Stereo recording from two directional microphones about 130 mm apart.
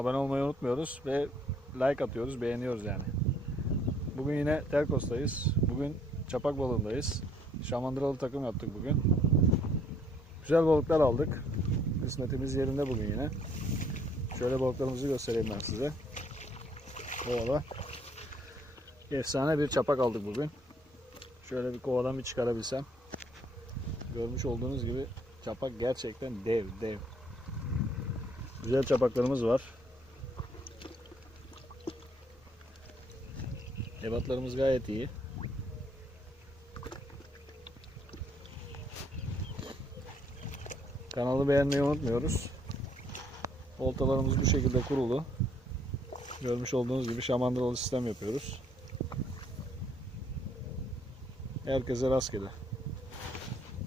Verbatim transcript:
Abone olmayı unutmuyoruz ve like atıyoruz, beğeniyoruz yani. Bugün yine Terkos'tayız. Bugün çapak balığındayız. Şamandıralı takım yaptık bugün. Güzel balıklar aldık. Kısmetimiz yerinde bugün yine. Şöyle balıklarımızı göstereyim ben size. Kovada. Efsane bir çapak aldık bugün. Şöyle bir kovadan bir çıkarabilsem. Görmüş olduğunuz gibi çapak gerçekten dev dev. Güzel çapaklarımız var. Ebatlarımız gayet iyi. Kanalı beğenmeyi unutmuyoruz. Oltalarımız bu şekilde kurulu. Görmüş olduğunuz gibi şamandıralı sistem yapıyoruz. Herkese rastgele.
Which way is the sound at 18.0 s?
55° left (ahead or behind).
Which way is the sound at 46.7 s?
25° right (ahead or behind).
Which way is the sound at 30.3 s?
40° left (ahead or behind).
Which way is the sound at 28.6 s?
20° right (ahead or behind).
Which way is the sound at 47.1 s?
50° right (ahead or behind).